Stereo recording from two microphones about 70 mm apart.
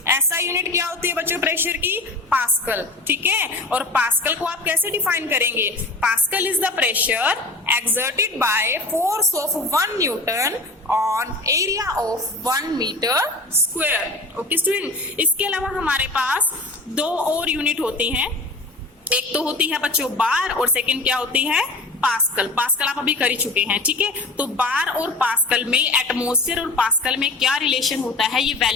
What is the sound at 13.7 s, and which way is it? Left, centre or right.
A woman's voice, right.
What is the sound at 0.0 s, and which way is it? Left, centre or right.
A woman's voice, right.